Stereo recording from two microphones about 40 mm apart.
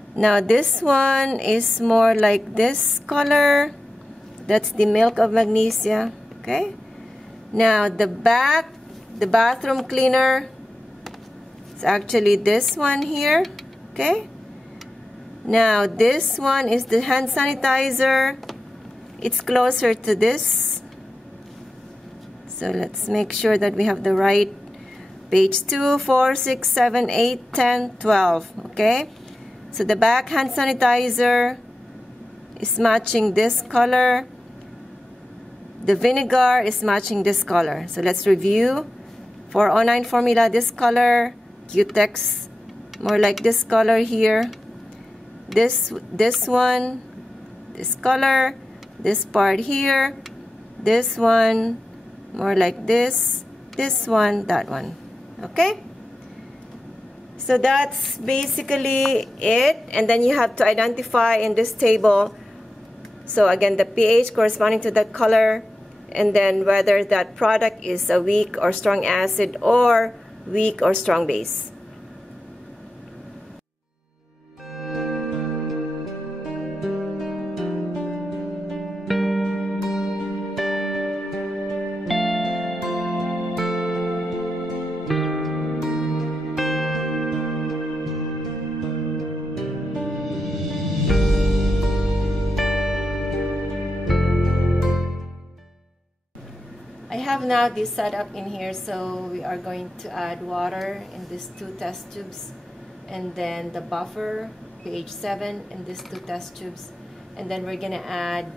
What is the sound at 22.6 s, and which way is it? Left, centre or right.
A woman's voice, centre.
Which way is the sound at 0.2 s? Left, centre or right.
Centre.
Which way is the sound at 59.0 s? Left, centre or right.
Centre.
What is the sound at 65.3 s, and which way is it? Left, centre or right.
A woman's voice, centre.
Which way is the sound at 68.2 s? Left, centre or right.
Left.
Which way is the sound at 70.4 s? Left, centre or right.
Left.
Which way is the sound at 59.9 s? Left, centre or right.
Left.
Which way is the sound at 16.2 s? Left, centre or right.
Centre.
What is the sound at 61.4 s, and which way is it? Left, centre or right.
A woman's voice, centre.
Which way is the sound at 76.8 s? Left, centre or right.
Centre.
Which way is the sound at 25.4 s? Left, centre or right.
Left.